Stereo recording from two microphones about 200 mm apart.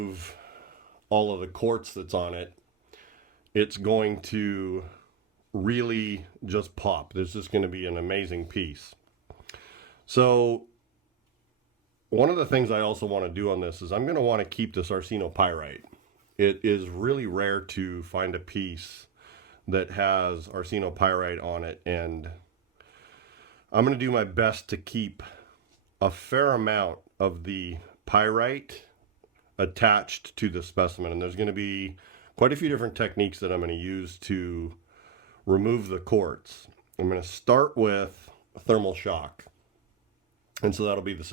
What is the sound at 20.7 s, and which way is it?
Speech, 55° right (ahead or behind).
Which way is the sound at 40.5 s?
45° right (ahead or behind).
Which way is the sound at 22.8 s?
55° right (ahead or behind).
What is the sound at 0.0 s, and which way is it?
Speech, 50° right (ahead or behind).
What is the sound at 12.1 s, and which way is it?
Speech, 50° right (ahead or behind).